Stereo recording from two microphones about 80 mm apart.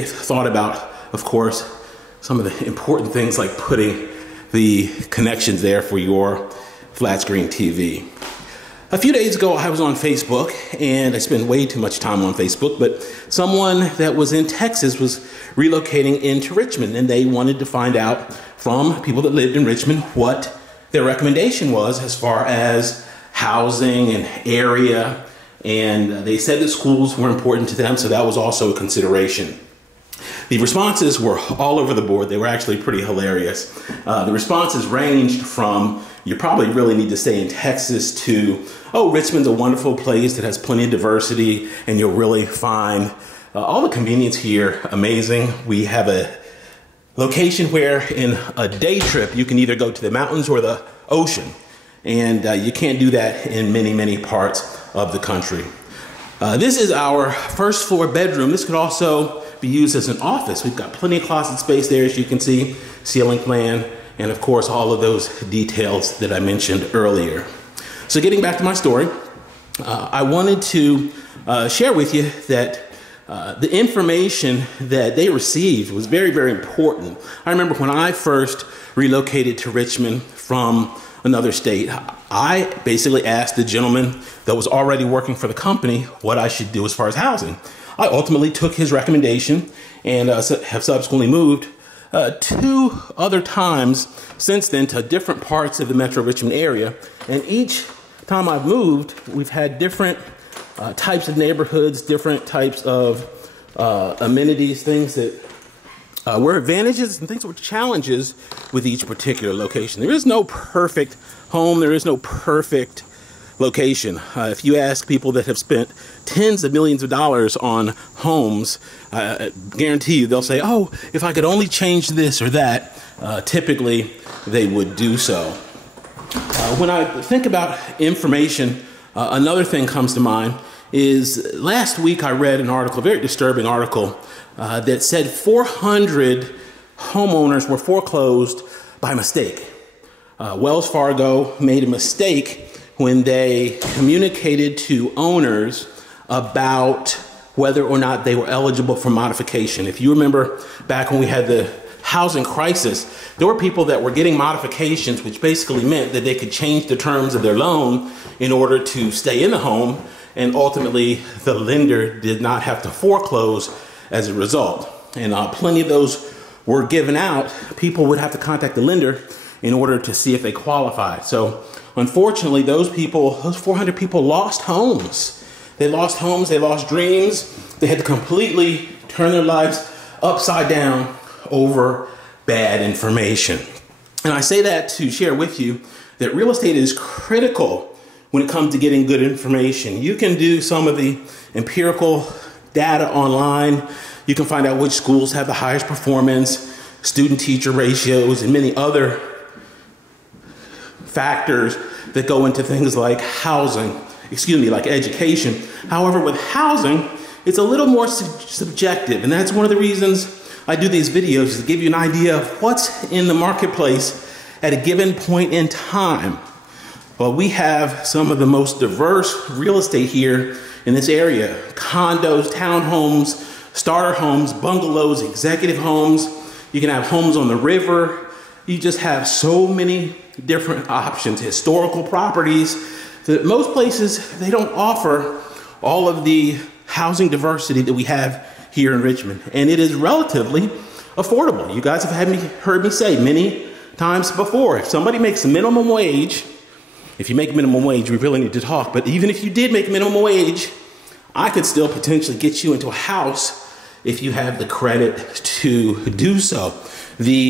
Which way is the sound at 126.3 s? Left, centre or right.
Centre.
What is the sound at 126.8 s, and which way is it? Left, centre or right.
Speech, centre.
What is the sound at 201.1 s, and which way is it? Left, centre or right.
Speech, centre.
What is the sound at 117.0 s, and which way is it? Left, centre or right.
Speech, centre.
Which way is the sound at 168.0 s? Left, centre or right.
Left.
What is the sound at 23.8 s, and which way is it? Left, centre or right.
Speech, centre.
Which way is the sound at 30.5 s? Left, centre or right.
Centre.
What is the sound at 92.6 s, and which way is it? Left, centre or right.
Speech, centre.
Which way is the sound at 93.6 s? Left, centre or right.
Centre.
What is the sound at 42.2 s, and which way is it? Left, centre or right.
Speech, left.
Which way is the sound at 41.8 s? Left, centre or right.
Left.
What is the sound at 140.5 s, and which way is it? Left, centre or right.
A man's voice, centre.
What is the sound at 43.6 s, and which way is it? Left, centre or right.
Speech, centre.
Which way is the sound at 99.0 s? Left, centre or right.
Left.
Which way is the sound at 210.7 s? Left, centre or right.
Centre.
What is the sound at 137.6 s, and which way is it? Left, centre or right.
Speech, left.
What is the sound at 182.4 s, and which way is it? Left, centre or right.
A man's voice, centre.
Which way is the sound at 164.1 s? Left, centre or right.
Centre.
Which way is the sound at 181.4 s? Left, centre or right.
Centre.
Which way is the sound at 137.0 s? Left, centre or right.
Centre.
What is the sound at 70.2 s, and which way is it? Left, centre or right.
Speech, centre.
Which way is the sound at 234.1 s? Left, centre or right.
Centre.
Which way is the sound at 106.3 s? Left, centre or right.
Left.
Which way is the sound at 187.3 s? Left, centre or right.
Centre.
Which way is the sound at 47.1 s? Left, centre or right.
Centre.